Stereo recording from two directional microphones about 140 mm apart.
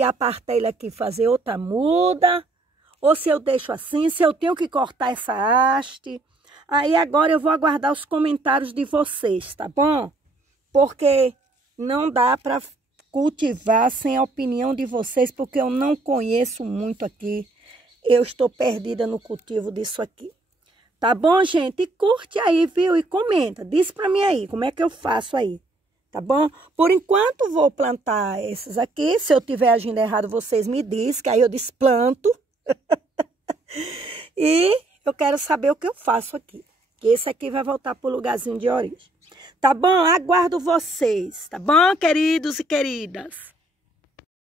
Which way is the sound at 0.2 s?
50° right (ahead or behind).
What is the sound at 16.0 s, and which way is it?
Speech, 50° right (ahead or behind).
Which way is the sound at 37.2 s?
40° right (ahead or behind).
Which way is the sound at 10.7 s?
55° right (ahead or behind).